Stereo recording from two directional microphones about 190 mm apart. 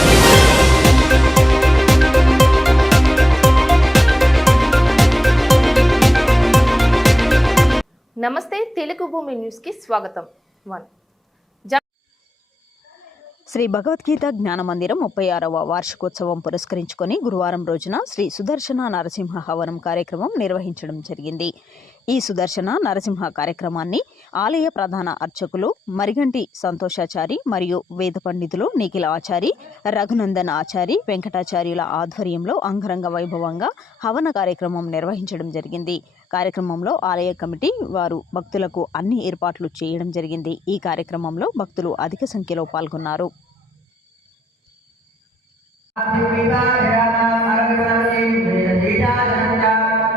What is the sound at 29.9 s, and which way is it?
Speech, 15° left (ahead or behind).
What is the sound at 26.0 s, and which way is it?
Speech, centre (ahead or behind).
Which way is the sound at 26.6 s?
15° left (ahead or behind).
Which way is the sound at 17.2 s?
15° left (ahead or behind).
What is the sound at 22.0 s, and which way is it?
Speech, 15° left (ahead or behind).